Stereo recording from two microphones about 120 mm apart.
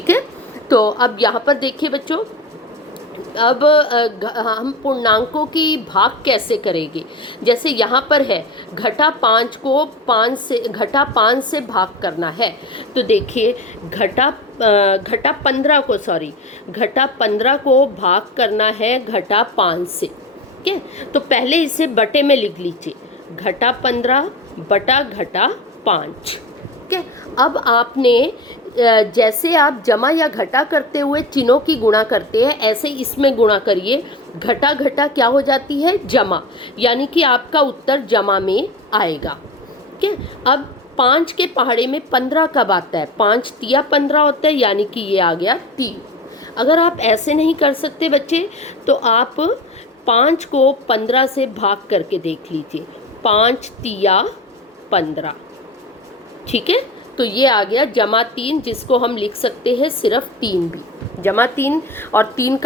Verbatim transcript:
ठीक है। तो अब यहाँ पर देखिए बच्चों, अब हम पूर्णांकों की भाग कैसे करेंगे। जैसे यहाँ पर है घटा पाँच को पाँच से घटा पाँच से भाग करना है। तो देखिए घटा घटा पंद्रह को सॉरी घटा पंद्रह को भाग करना है घटा पाँच से। ठीक है, तो पहले इसे बटे में लिख लीजिए, घटा पंद्रह बटा घटा पाँच। ठीक है, अब आपने जैसे आप जमा या घटा करते हुए चिन्हों की गुणा करते हैं, ऐसे इसमें गुणा करिए। घटा घटा क्या हो जाती है, जमा, यानी कि आपका उत्तर जमा में आएगा। ठीक है, अब पाँच के पहाड़े में पंद्रह कब आता है, पाँच तिया पंद्रह होता है, यानी कि ये आ गया तीन। अगर आप ऐसे नहीं कर सकते बच्चे, तो आप पाँच को पंद्रह से भाग करके देख लीजिए, पाँच तिया पंद्रह। ठीक है, तो ये आ गया जमा तीन, जिसको हम लिख सकते हैं सिर्फ तीन भी। जमा तीन और तीन का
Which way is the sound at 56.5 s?
60° left (ahead or behind).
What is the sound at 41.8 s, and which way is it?
A woman's voice, 40° left (ahead or behind).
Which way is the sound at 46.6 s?
45° left (ahead or behind).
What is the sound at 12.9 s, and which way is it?
A woman's voice, 60° left (ahead or behind).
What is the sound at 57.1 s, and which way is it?
A woman's voice, 35° left (ahead or behind).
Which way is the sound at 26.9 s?
30° left (ahead or behind).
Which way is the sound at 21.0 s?
90° left.